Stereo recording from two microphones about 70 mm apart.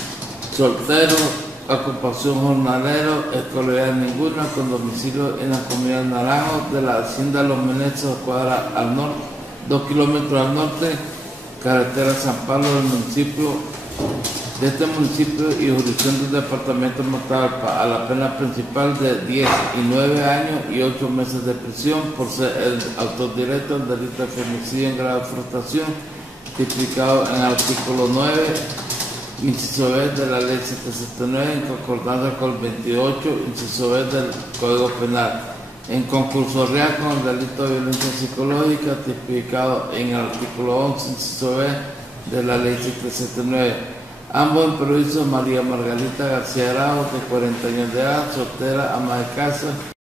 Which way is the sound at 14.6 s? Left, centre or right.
Right.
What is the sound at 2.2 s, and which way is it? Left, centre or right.
Speech, right.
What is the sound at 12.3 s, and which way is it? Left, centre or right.
A man's voice, right.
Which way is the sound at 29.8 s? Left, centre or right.
Right.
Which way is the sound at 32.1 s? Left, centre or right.
Right.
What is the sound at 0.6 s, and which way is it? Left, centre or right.
Speech, right.